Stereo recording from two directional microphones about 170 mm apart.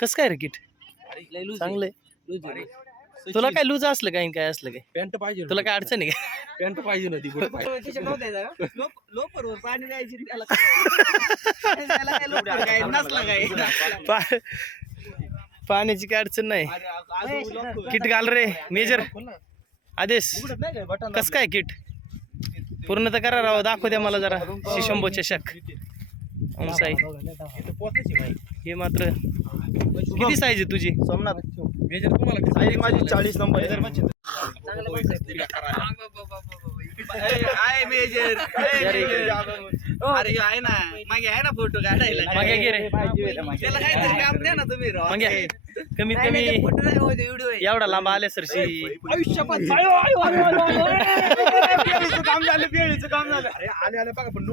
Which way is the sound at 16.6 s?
90° left.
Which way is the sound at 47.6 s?
5° left (ahead or behind).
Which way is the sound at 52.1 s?
90° left.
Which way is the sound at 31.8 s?
70° left (ahead or behind).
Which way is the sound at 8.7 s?
90° left.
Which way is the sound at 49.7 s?
35° right (ahead or behind).